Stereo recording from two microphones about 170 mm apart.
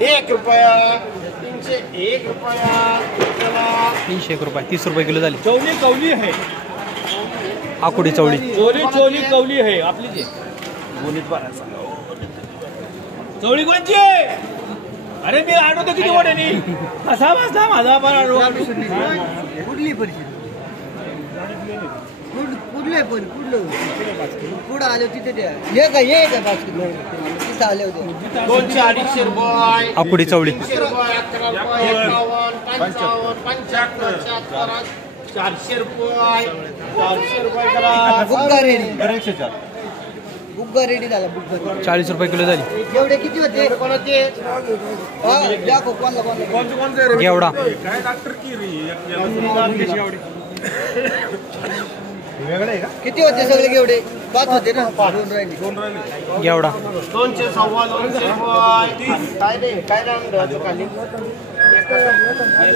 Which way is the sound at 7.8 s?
15° left (ahead or behind).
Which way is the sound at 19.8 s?
70° left (ahead or behind).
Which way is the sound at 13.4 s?
35° right (ahead or behind).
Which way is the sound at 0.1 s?
45° left (ahead or behind).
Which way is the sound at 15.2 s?
40° right (ahead or behind).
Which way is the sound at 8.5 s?
45° right (ahead or behind).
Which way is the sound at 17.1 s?
40° right (ahead or behind).